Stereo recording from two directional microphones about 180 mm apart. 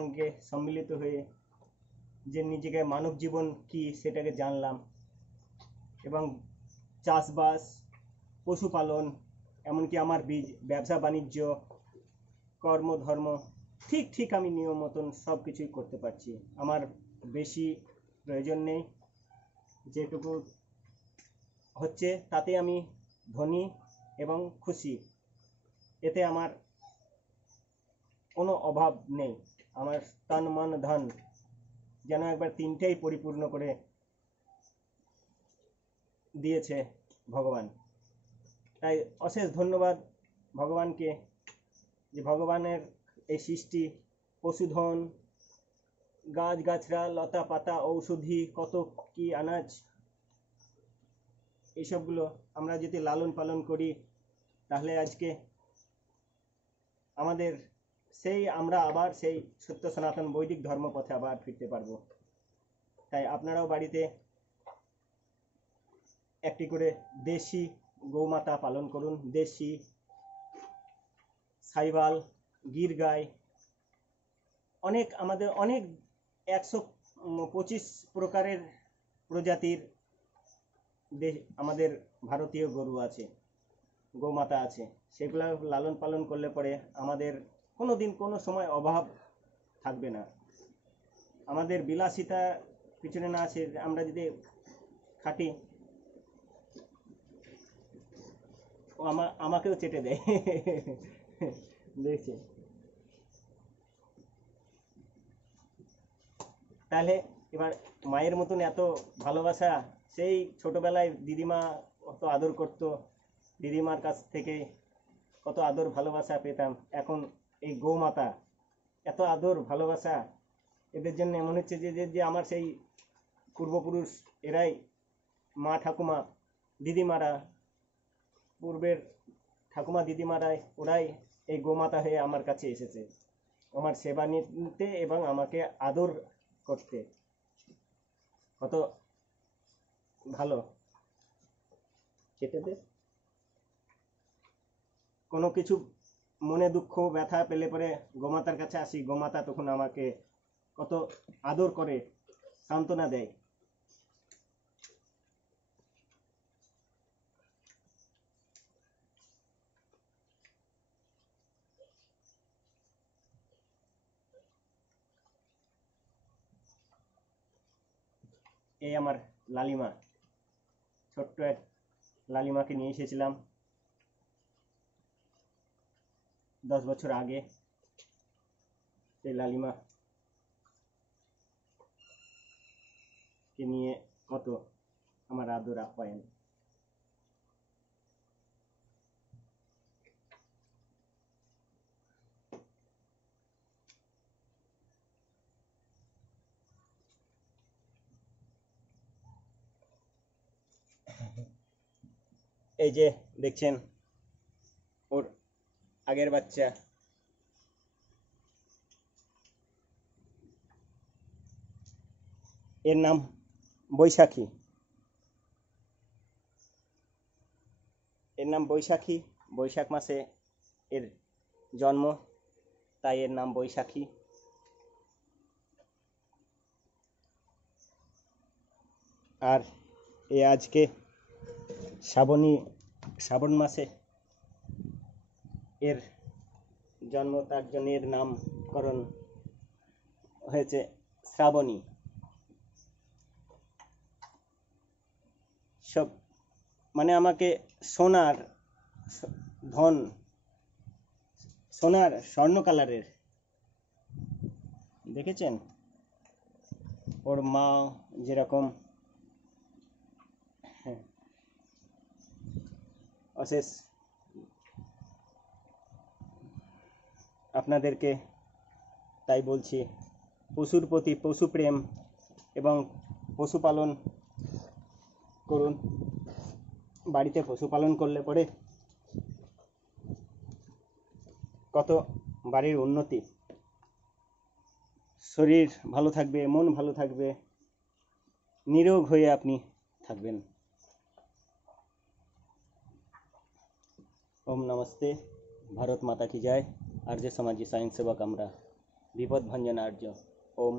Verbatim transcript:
সঙ্গে সম্মিলিত হয়ে যে নিজেকে মানব জীবন কি সেটাকে জানলাম এবং চাষবাস, পশুপালন, এমনকি আমার বীজ ব্যবসা বাণিজ্য, কর্মধর্ম ঠিক ঠিক আমি নিয়ম মতন সব কিছুই করতে পারছি। আমার বেশি প্রয়োজন নেই, যেটুকু হচ্ছে তাতে আমি ধনী এবং খুশি। এতে আমার কোনো অভাব নেই। আমার তন মন ধন যেন একবার তিনটেই পরিপূর্ণ করে দিয়েছে ভগবান। তাই অশেষ ধন্যবাদ ভগবানকে, যে ভগবানের এই সৃষ্টি, পশুধন, গাছ গাছরা, লতা পাতা, ঔষধি, কত কি আনাজ, এইসবগুলো আমরা যদি লালন পালন করি তাহলে আজকে আমাদের সেই আমরা আবার সেই সত্য সনাতন বৈদিক ধর্মপথে আবার ফিরতে পারবো। তাই আপনারাও বাড়িতে একটি করে দেশি গৌমাতা পালন করুন, দেশি সাইবাল, গির গাই, অনেক আমাদের অনেক একশো পঁচিশ প্রকারের প্রজাতির আমাদের ভারতীয় গরু আছে, গোমাতা আছে। সেগুলো লালন পালন করলে পরে আমাদের কোনো দিন কোনো সময় অভাব থাকবে না। আমাদের বিলাসিতা পিছনে না আছে, আমরা যদি খাটি আমা আমাকেও চেটে দেয় দেখছি। তাহলে এবার মায়ের মতন এত ভালোবাসা, সেই ছোটবেলায় দিদিমা কত আদর করতো, দিদিমার কাছ থেকে কত আদর ভালোবাসা পেতাম। এখন এই গৌমাতা এত আদর ভালোবাসা, এদের জন্য মনে হচ্ছে যে যে আমার সেই পূর্বপুরুষ এরাই, মা ঠাকুমা দিদিমারা, পূর্বের ঠাকুমা দিদিমারাই, ওরাই এই গোমাতা হয়ে আমার কাছে এসেছে আমার সেবা নিতে এবং আমাকে আদর করতে। কত ভালো। চেটেতে কোনো কিছু মনে দুঃখ ব্যথা পেলে পরে গোমাতার কাছে আসি, গোমাতা তখন আমাকে কত আদর করে, সান্ত্বনা দেয়। এই আমার লালিমা, ছোট্ট এক লালিমাকে নিয়ে এসেছিলাম দশ বছর আগে। সেই লালিমা কে নিয়ে কত আমার আদর আপ্যায়ন। এই যে দেখছেন ওর আগের বাচ্চা, এর নাম বৈশাখী। এর নাম বৈশাখী, বৈশাখ মাসে এর জন্ম, তাই এর নাম বৈশাখী। আর এ আজকে শ্রাবণী শ্রাবণ মাসে এর জন্ম, তার জন্য এর নামকরণ হয়েছে শ্রাবণী। সব মানে আমাকে সোনার ধন, সোনার স্বর্ণ কালারের, দেখেছেন ওর মা যেরকম অশেষ আপনাদেরকে তাই বলছি, পশুর প্রতি পশুপ্রেম এবং পশুপালন করুন। বাড়িতে পশুপালন করলে পরে কত বাড়ির উন্নতি, শরীর ভালো থাকবে, মন ভালো থাকবে, নিরোগ হয়ে আপনি থাকবেন। ওম নমস্তে, ভারত মাতা কি জয়। আর্য সমাজি স্বয়ংসেবক আমরা, বিপদ ভঞ্জন আর্য। ওম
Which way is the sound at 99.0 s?
5° right (ahead or behind).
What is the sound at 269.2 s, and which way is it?
A man's voice, 20° left (ahead or behind).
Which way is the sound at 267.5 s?
20° left (ahead or behind).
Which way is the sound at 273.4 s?
Centre (ahead or behind).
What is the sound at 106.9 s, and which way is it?
Speech, 5° right (ahead or behind).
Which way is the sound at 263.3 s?
20° left (ahead or behind).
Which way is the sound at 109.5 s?
5° right (ahead or behind).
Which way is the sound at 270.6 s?
10° left (ahead or behind).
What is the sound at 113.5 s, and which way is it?
Speech, 5° right (ahead or behind).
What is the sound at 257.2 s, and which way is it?
Speech, 40° left (ahead or behind).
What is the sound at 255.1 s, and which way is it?
Speech, 30° left (ahead or behind).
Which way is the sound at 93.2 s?
Centre (ahead or behind).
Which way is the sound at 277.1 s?
5° right (ahead or behind).